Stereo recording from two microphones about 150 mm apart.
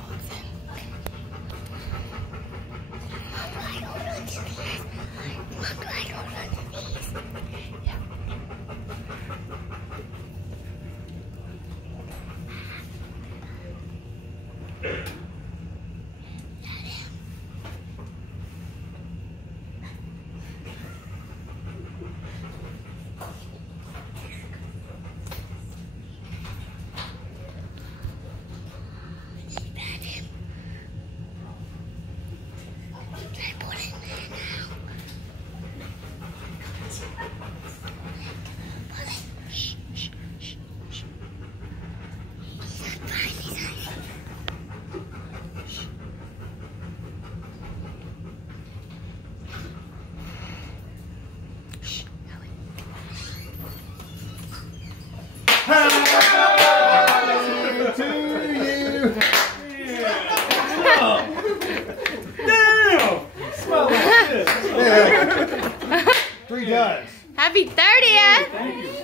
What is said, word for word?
Three times. Happy thirtieth!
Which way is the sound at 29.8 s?
55° right (ahead or behind).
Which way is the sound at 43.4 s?
60° right (ahead or behind).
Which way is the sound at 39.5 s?
10° left (ahead or behind).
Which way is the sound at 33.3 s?
65° right (ahead or behind).